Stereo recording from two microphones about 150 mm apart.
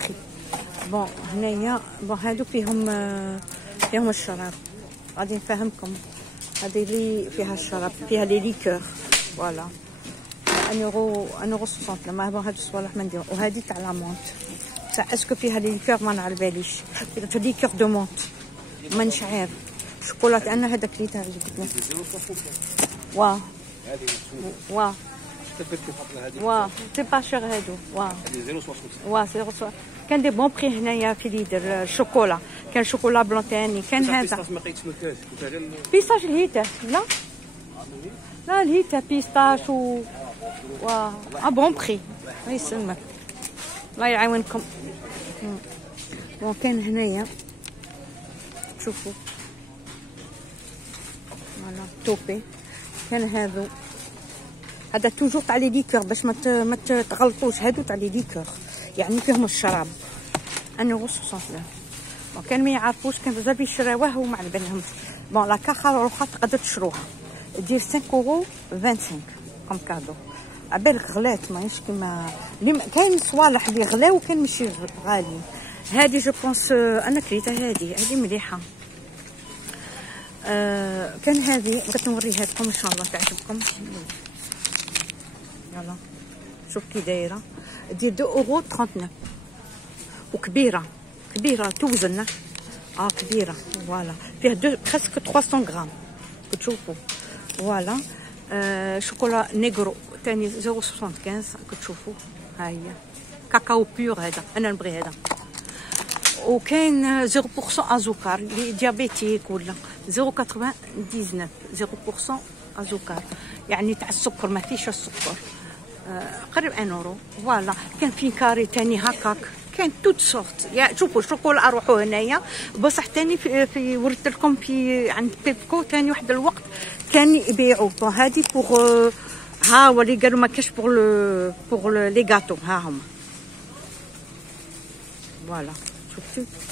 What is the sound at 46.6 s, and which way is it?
Speech, 25° left (ahead or behind).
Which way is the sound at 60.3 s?
15° left (ahead or behind).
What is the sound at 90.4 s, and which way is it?
Speech, 10° left (ahead or behind).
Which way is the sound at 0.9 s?
20° left (ahead or behind).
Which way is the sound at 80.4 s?
15° left (ahead or behind).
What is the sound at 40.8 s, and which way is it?
Speech, 10° left (ahead or behind).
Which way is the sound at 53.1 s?
20° left (ahead or behind).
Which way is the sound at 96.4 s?
15° left (ahead or behind).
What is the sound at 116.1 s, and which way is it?
Speech, 15° right (ahead or behind).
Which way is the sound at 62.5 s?
10° left (ahead or behind).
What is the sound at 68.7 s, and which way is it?
Speech, 20° left (ahead or behind).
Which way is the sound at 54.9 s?
20° left (ahead or behind).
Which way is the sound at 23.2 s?
15° left (ahead or behind).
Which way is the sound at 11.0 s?
25° left (ahead or behind).